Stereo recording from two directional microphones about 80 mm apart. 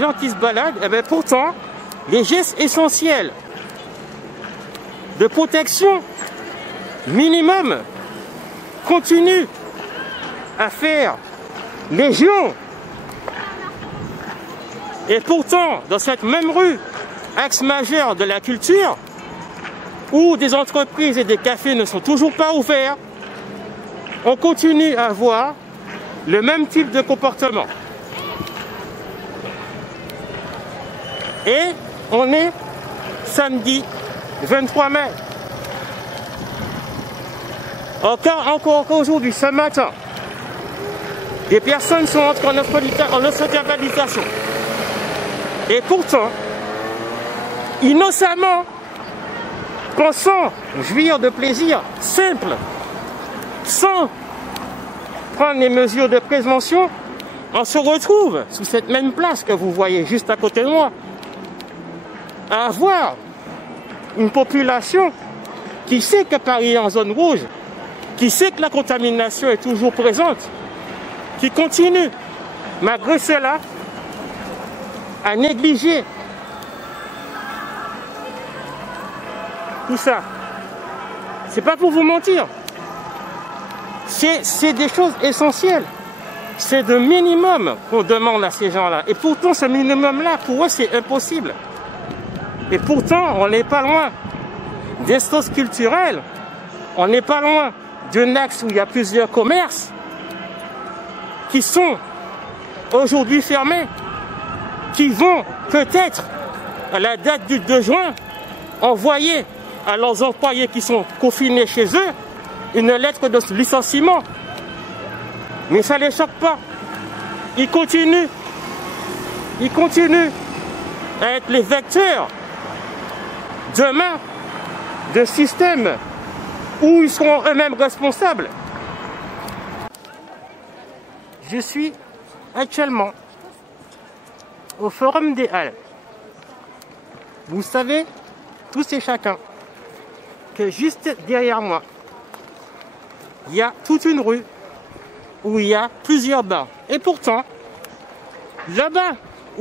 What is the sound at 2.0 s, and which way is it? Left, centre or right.
A man's voice, right.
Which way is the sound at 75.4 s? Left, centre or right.
Right.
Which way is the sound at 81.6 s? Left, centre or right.
Right.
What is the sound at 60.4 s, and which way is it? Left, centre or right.
Speech, right.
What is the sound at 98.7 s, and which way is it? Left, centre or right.
Speech, right.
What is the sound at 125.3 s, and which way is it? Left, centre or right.
Speech, right.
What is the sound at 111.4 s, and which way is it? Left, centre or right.
Speech, right.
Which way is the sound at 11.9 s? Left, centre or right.
Right.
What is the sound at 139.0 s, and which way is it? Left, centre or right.
Speech, right.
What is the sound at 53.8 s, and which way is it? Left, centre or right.
Speech, right.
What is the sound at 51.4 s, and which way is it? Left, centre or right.
Speech, right.